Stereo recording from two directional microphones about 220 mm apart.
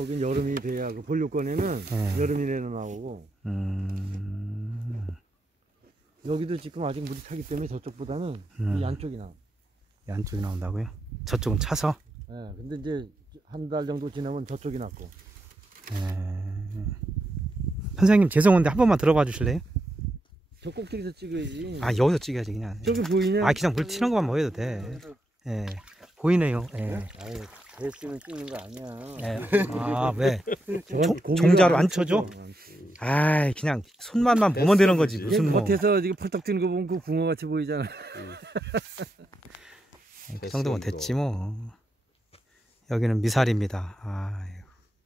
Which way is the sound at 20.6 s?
50° right (ahead or behind).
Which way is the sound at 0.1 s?
35° right (ahead or behind).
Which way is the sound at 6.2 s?
25° right (ahead or behind).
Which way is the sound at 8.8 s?
25° right (ahead or behind).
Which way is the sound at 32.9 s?
5° left (ahead or behind).